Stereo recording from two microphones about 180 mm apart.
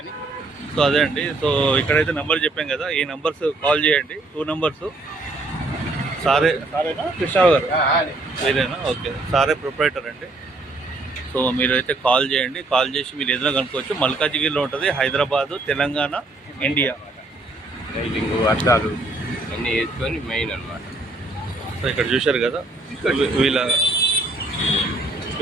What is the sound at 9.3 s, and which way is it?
Speech, centre (ahead or behind).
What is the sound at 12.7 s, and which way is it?
Speech, 5° left (ahead or behind).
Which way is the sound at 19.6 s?
5° left (ahead or behind).